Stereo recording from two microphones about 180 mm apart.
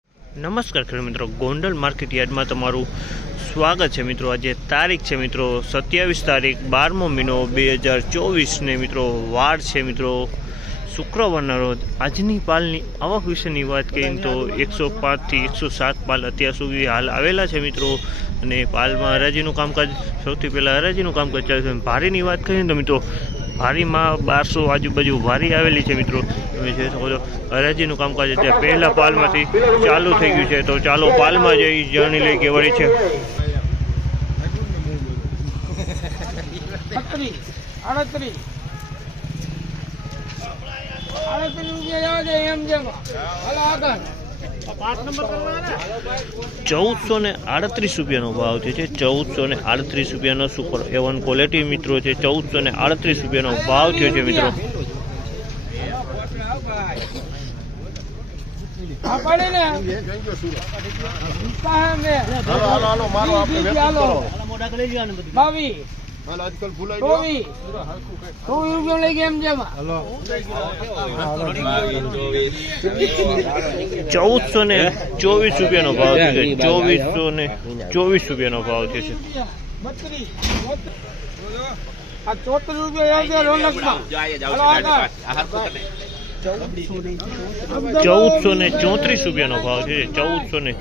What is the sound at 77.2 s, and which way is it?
Speech, 10° right (ahead or behind).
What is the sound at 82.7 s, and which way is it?
Speech, 35° right (ahead or behind).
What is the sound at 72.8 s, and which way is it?
Speech, 65° right (ahead or behind).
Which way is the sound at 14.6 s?
Centre (ahead or behind).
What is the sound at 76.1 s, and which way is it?
Speech, 60° right (ahead or behind).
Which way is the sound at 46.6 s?
Centre (ahead or behind).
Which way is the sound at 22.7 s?
5° right (ahead or behind).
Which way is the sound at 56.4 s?
80° right.